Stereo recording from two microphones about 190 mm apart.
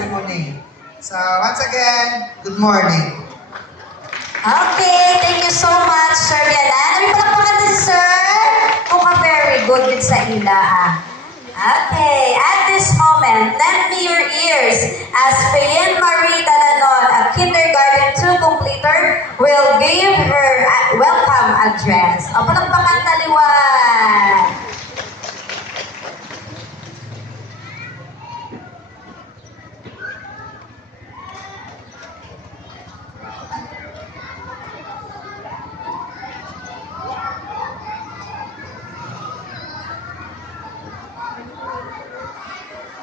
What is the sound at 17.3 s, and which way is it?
Music, 10° left (ahead or behind).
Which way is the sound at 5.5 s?
15° left (ahead or behind).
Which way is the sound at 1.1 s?
15° left (ahead or behind).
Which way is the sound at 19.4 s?
10° left (ahead or behind).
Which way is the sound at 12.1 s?
5° left (ahead or behind).